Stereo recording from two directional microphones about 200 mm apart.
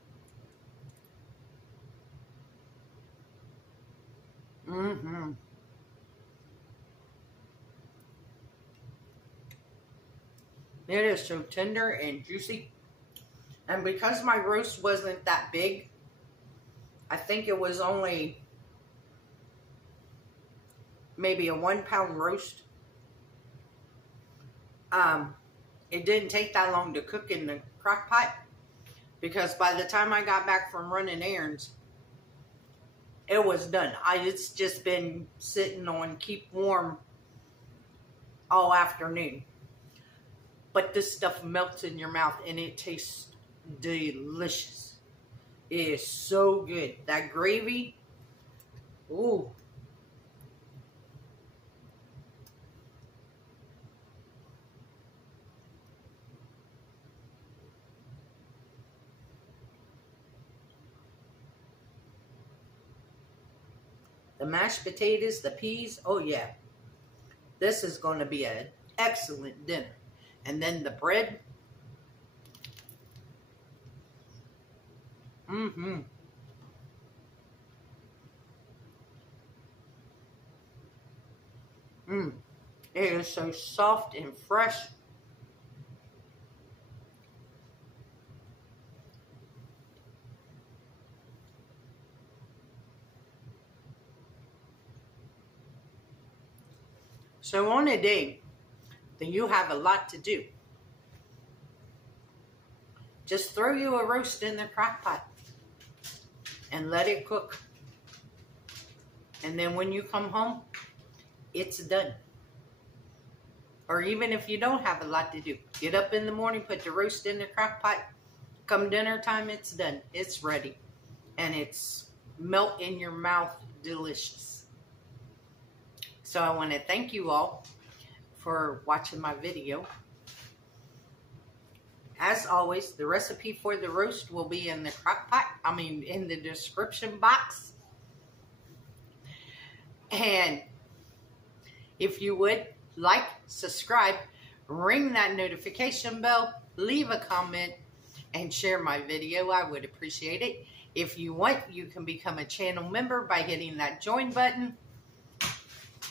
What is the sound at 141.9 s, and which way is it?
Speech, centre (ahead or behind).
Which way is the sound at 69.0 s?
Centre (ahead or behind).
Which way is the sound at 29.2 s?
Centre (ahead or behind).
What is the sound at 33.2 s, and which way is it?
A woman's voice, 5° right (ahead or behind).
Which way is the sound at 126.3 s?
5° right (ahead or behind).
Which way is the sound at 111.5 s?
5° right (ahead or behind).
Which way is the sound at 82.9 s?
Centre (ahead or behind).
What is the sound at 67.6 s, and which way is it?
Speech, 15° right (ahead or behind).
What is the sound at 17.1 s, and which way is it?
Speech, 15° right (ahead or behind).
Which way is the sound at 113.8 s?
5° right (ahead or behind).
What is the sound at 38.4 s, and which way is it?
A woman's voice, 5° right (ahead or behind).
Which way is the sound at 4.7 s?
10° right (ahead or behind).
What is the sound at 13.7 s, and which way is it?
Speech, 15° right (ahead or behind).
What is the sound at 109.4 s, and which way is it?
Speech, 5° right (ahead or behind).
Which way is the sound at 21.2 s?
15° right (ahead or behind).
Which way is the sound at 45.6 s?
10° right (ahead or behind).